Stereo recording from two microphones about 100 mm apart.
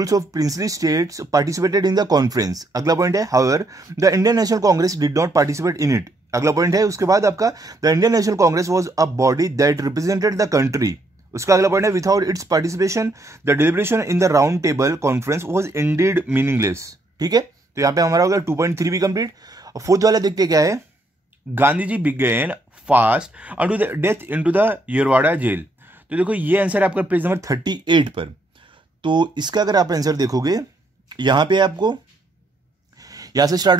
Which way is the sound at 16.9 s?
40° right (ahead or behind).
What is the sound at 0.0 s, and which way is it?
Speech, 35° right (ahead or behind).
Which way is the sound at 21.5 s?
20° right (ahead or behind).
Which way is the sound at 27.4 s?
40° right (ahead or behind).